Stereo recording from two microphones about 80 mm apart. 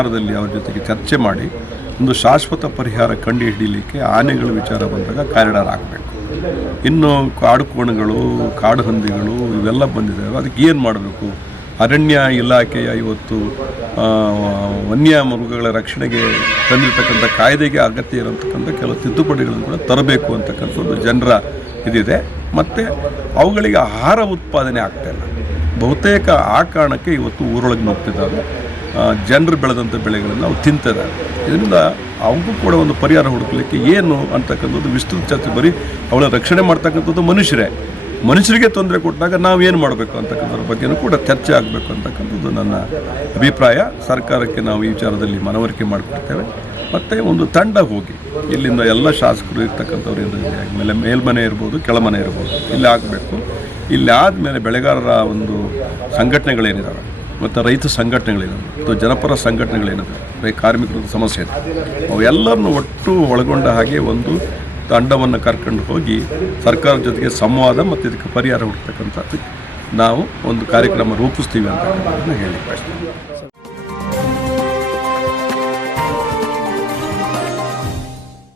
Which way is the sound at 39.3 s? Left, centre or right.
Centre.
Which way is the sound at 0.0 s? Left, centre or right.
Centre.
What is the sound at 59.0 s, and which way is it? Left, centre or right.
Speech, centre.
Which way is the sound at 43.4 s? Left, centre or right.
Centre.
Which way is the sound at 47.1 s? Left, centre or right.
Centre.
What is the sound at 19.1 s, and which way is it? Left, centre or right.
Speech, centre.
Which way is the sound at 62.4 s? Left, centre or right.
Centre.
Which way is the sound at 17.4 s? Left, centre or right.
Centre.